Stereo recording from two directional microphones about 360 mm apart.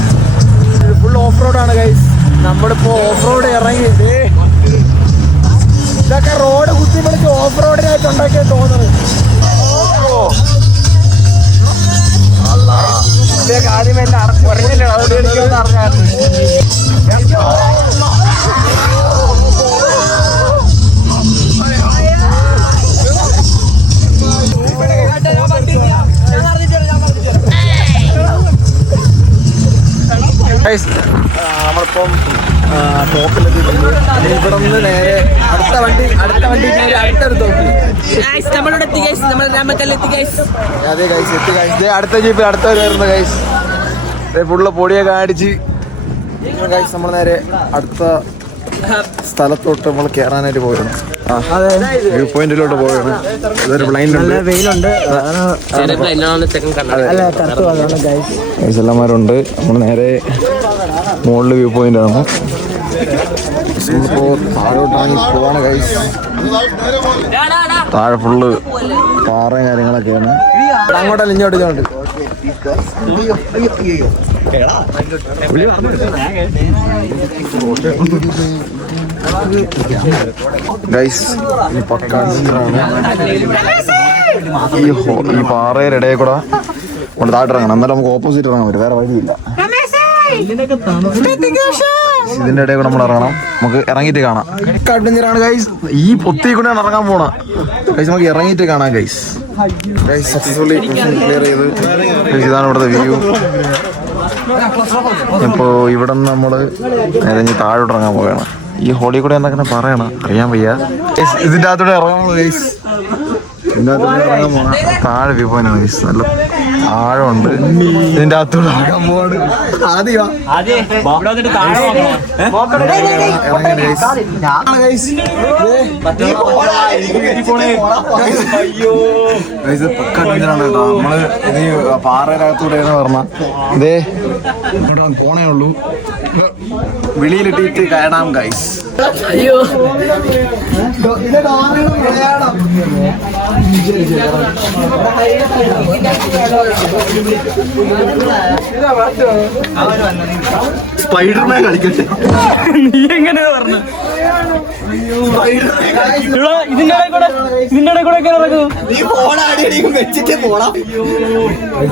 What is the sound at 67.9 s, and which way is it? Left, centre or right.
Speech, centre.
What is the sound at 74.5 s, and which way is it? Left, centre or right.
Speech, right.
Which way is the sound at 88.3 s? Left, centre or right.
Centre.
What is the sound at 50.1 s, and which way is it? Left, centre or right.
Speech, centre.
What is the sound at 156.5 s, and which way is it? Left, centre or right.
A man's voice, centre.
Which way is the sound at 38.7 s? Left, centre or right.
Centre.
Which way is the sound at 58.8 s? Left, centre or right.
Centre.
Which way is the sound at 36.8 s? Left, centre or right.
Centre.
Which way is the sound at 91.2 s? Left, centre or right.
Left.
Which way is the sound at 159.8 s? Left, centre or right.
Centre.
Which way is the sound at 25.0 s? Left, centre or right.
Centre.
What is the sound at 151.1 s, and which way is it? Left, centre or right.
A man's voice, centre.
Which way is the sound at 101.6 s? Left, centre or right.
Left.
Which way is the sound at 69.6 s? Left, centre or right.
Right.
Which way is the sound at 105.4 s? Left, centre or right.
Centre.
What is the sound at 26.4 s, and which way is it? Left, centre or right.
Vehicle, centre.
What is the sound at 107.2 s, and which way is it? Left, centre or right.
A man's voice, centre.